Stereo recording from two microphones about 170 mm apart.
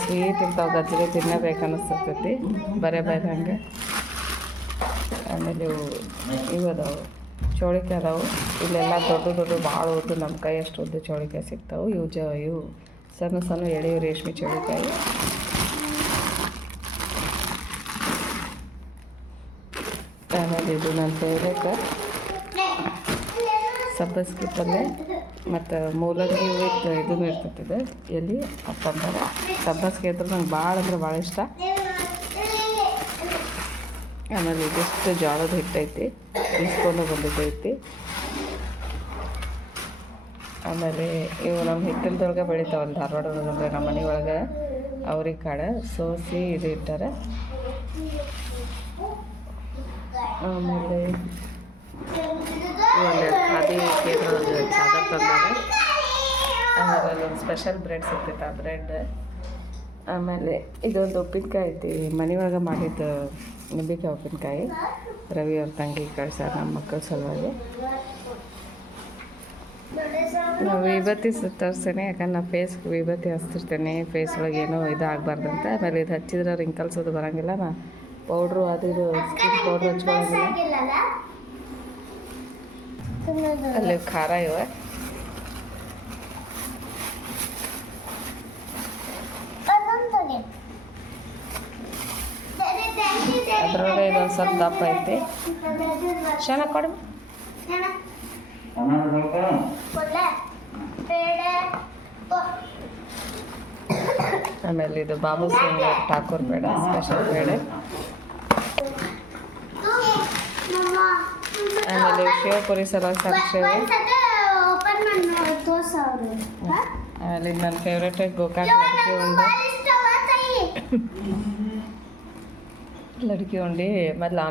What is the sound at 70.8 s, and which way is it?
A woman's voice, centre (ahead or behind).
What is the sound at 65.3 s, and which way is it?
Speech, 10° right (ahead or behind).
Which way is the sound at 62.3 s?
15° right (ahead or behind).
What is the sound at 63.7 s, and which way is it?
Speech, 20° right (ahead or behind).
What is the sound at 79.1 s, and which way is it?
A child's voice, 45° right (ahead or behind).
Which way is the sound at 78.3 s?
25° right (ahead or behind).